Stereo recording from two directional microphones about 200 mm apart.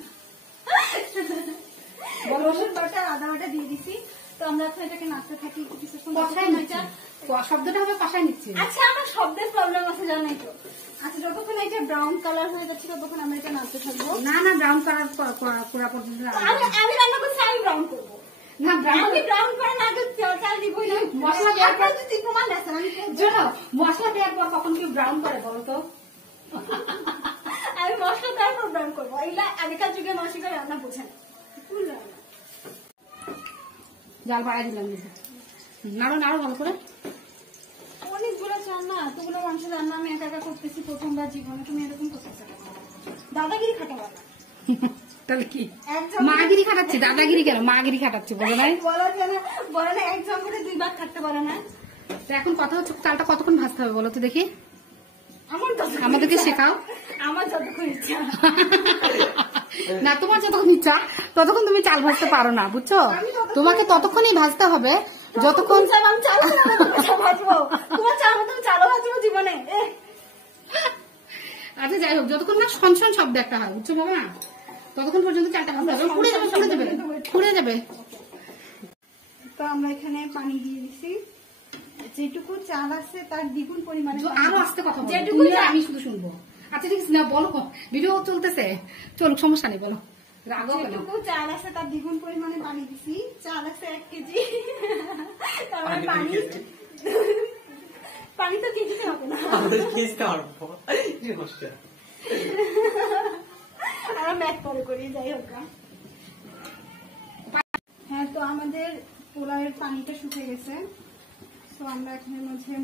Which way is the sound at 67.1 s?
15° left (ahead or behind).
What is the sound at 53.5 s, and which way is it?
A woman's voice, 60° right (ahead or behind).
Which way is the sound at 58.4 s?
40° right (ahead or behind).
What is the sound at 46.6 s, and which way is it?
A woman's voice, 50° right (ahead or behind).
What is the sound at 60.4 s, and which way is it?
A woman's voice, 25° right (ahead or behind).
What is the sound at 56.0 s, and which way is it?
A woman's voice, 40° right (ahead or behind).